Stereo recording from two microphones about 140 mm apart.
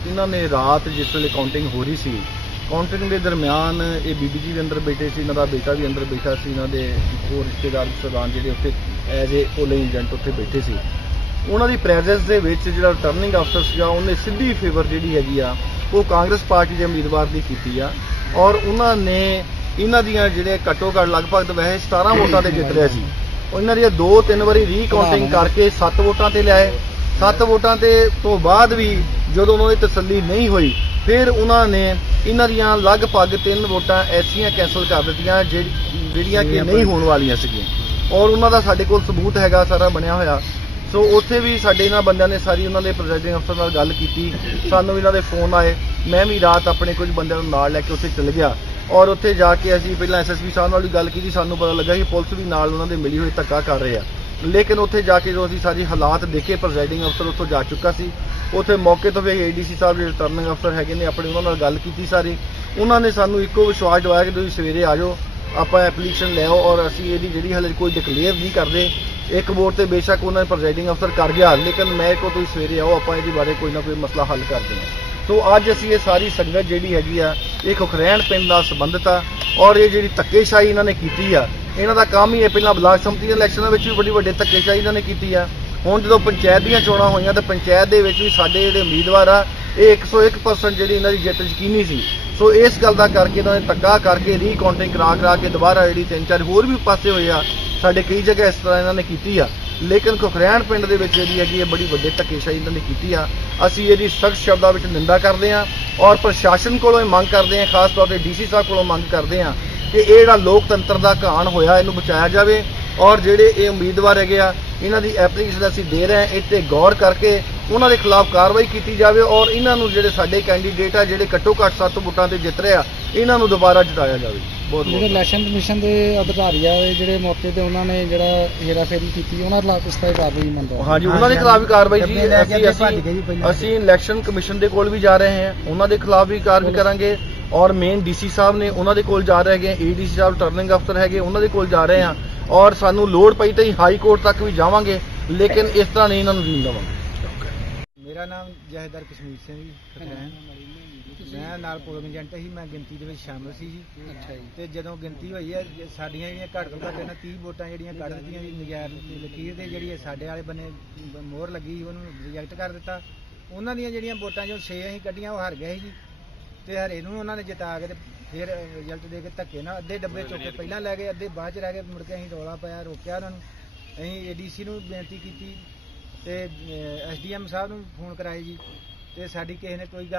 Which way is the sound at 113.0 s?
5° right (ahead or behind).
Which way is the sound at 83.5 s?
15° right (ahead or behind).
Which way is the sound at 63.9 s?
25° right (ahead or behind).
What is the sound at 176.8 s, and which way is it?
Speech, 15° right (ahead or behind).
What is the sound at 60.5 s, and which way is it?
Speech, 20° right (ahead or behind).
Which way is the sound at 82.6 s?
20° right (ahead or behind).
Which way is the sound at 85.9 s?
10° right (ahead or behind).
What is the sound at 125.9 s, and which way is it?
Speech, 90° right.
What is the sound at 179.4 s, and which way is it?
Speech, 15° right (ahead or behind).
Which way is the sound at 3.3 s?
20° right (ahead or behind).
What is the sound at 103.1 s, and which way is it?
Speech, 10° right (ahead or behind).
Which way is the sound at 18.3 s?
15° right (ahead or behind).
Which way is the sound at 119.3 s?
15° right (ahead or behind).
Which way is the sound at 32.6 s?
15° right (ahead or behind).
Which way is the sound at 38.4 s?
15° right (ahead or behind).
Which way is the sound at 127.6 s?
90° right.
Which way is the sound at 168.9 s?
10° right (ahead or behind).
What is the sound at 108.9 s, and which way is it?
Speech, 25° right (ahead or behind).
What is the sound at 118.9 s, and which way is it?
Speech, 30° right (ahead or behind).